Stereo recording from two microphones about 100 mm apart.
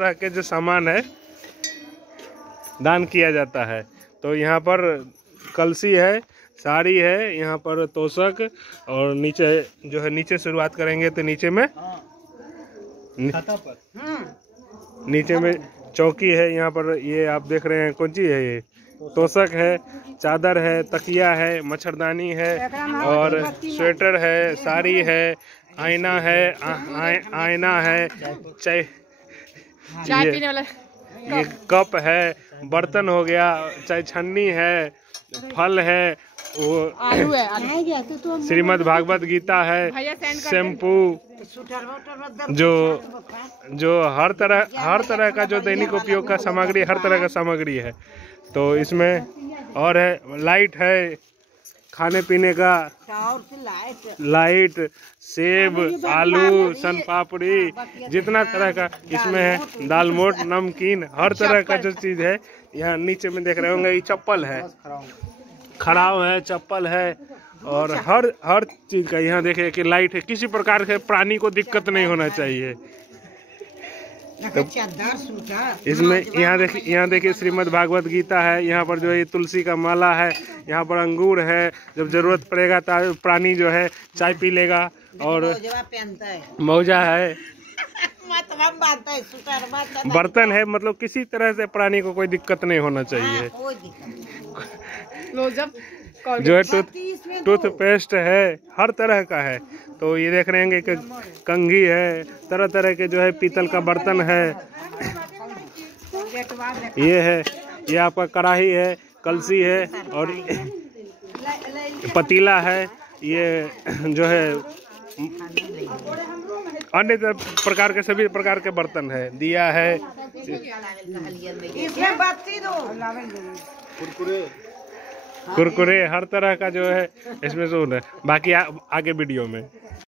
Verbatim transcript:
तरह के जो सामान है दान किया जाता है। तो यहाँ पर कलसी है, साड़ी है, यहाँ पर तोशक और नीचे जो है, नीचे शुरुआत करेंगे तो नीचे में नीचे में चौकी है। यहाँ पर ये आप देख रहे हैं कौन चीज है, ये तोशक है, चादर है, तकिया है, मच्छरदानी है और स्वेटर है, साड़ी है, आईना है, आ, आ, आईना है, चाय चाय पीने वाला ये कप है, बर्तन हो गया, चाय छन्नी है, फल है, वो आलू है, श्रीमद् भागवत गीता है, शैम्पू, जो जो हर तरह हर तरह का जो दैनिक उपयोग का सामग्री, हर तरह का सामग्री है। तो इसमें और है लाइट है, खाने पीने का लाइट, सेब, आलू, सन पापड़ी, जितना तरह का इसमें है, दाल मोट, नमकीन, हर तरह का जो चीज़ है। यहाँ नीचे में देख रहे होंगे ये चप्पल है, खड़ाव है, चप्पल है और हर हर चीज़ का यहाँ देखे कि लाइट है। किसी प्रकार के प्राणी को दिक्कत नहीं होना चाहिए। तो इसमें यहाँ देखिए यहाँ देखिए श्रीमद् भागवत गीता है, यहाँ पर जो है तुलसी का माला है, यहाँ पर अंगूर है, जब जरूरत पड़ेगा तो प्राणी जो है चाय पी लेगा, और मौजा है, बर्तन है, मतलब किसी तरह से प्राणी को कोई दिक्कत नहीं होना चाहिए। जो है टूथ टूथपेस्ट है, हर तरह का है। तो ये देख रहे हैं कि कंघी है, तरह तरह के जो है पीतल का बर्तन है, ये है, ये आपका कढ़ाई है, कलसी है और पतीला है, ये जो है अन्य प्रकार के सभी प्रकार के बर्तन है, दिया है, कुरकुरे, हर तरह का जो है इसमें सुन है। बाकी आ, आगे वीडियो में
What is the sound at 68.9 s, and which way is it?
Speech, 60° left (ahead or behind).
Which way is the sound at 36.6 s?
30° right (ahead or behind).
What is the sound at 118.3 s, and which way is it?
Speech, 25° left (ahead or behind).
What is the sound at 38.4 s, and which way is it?
Speech, centre (ahead or behind).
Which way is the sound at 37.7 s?
65° left (ahead or behind).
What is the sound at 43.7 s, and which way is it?
A man's voice, 5° right (ahead or behind).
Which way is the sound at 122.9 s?
Centre (ahead or behind).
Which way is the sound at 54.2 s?
30° left (ahead or behind).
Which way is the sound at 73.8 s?
25° left (ahead or behind).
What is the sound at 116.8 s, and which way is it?
Speech, 10° left (ahead or behind).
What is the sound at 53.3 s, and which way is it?
Speech, 65° left (ahead or behind).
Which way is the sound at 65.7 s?
50° left (ahead or behind).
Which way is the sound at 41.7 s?
20° left (ahead or behind).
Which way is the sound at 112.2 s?
25° left (ahead or behind).